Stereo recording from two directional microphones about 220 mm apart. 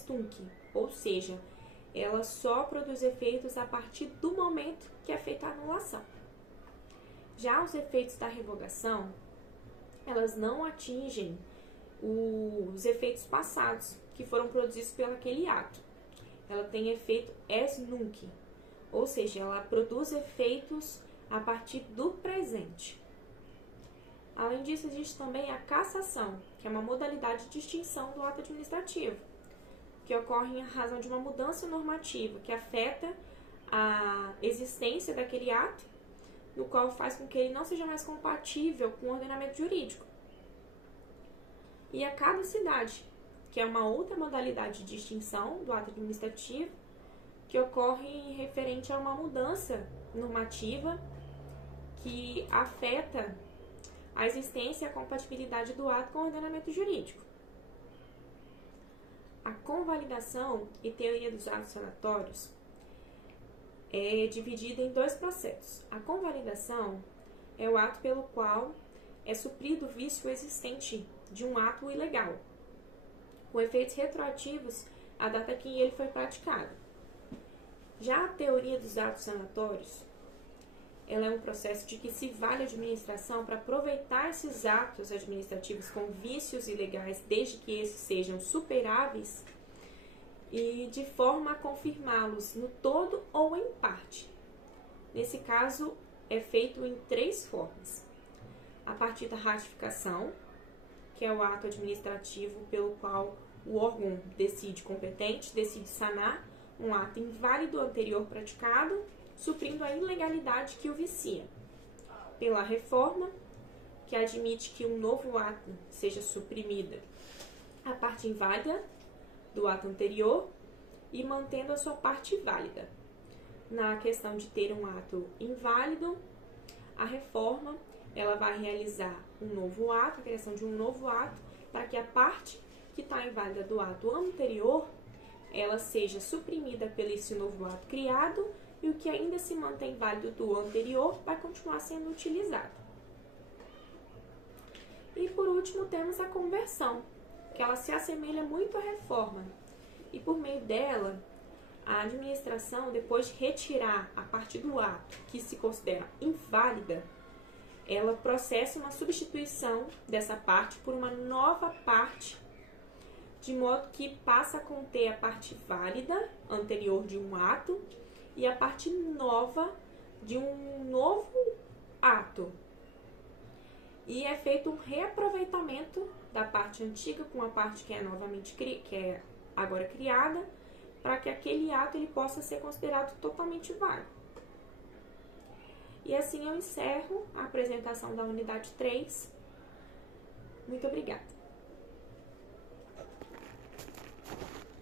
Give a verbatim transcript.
Stunk, ou seja, ela só produz efeitos a partir do momento que é feita a anulação. Já os efeitos da revogação, elas não atingem os efeitos passados que foram produzidos pelo aquele ato. Ela tem efeito ex nunc, ou seja, ela produz efeitos a partir do presente. Além disso, existe também a cassação, que é uma modalidade de extinção do ato administrativo, que ocorre em razão de uma mudança normativa que afeta a existência daquele ato, no qual faz com que ele não seja mais compatível com o ordenamento jurídico. E a caducidade, que é uma outra modalidade de extinção do ato administrativo, que ocorre referente a uma mudança normativa que afeta a existência e a compatibilidade do ato com o ordenamento jurídico. A convalidação e teoria dos atos relatórios é dividida em dois processos. A convalidação é o ato pelo qual é suprido o vício existente de um ato ilegal, com efeitos retroativos à data que ele foi praticado. Já a teoria dos atos sanatórios, ela é um processo de que se vale a administração para aproveitar esses atos administrativos com vícios ilegais, desde que esses sejam superáveis, e de forma a confirmá-los no todo ou em parte. Nesse caso, é feito em três formas. A partir da ratificação, que é o ato administrativo pelo qual o órgão decide competente, decide sanar um ato inválido anterior praticado, suprindo a ilegalidade que o vicia. Pela reforma, que admite que um novo ato seja suprimida a parte inválida do ato anterior e mantendo a sua parte válida. Na questão de ter um ato inválido, a reforma ela vai realizar um novo ato, a criação de um novo ato, para que a parte que está inválida do ato anterior, ela seja suprimida pelo esse novo ato criado, e o que ainda se mantém válido do anterior vai continuar sendo utilizado. E por último temos a conversão, que ela se assemelha muito à reforma, e por meio dela, a administração, depois de retirar a parte do ato que se considera inválida, ela processa uma substituição dessa parte por uma nova parte, de modo que passa a conter a parte válida anterior de um ato e a parte nova de um novo ato. E é feito um reaproveitamento da parte antiga com a parte que é novamente que é agora criada, para que aquele ato ele possa ser considerado totalmente válido. E assim eu encerro a apresentação da unidade três. Muito obrigada.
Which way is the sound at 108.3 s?
25° left (ahead or behind).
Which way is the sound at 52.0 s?
25° left (ahead or behind).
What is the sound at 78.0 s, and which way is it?
A woman's voice, 30° left (ahead or behind).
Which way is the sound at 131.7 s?
30° left (ahead or behind).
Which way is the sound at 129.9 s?
30° left (ahead or behind).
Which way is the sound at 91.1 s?
30° left (ahead or behind).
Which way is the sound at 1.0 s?
30° left (ahead or behind).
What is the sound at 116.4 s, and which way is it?
A woman's voice, 25° left (ahead or behind).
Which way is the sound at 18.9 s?
25° left (ahead or behind).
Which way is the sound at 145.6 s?
30° left (ahead or behind).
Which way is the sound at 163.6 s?
30° left (ahead or behind).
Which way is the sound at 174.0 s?
30° left (ahead or behind).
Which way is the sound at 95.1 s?
25° left (ahead or behind).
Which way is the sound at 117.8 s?
30° left (ahead or behind).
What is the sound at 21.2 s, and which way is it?
Speech, 25° left (ahead or behind).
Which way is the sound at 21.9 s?
30° left (ahead or behind).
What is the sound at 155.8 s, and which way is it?
A woman's voice, 30° left (ahead or behind).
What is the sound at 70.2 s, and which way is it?
A woman's voice, 25° left (ahead or behind).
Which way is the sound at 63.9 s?
25° left (ahead or behind).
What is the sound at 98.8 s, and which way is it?
Speech, 25° left (ahead or behind).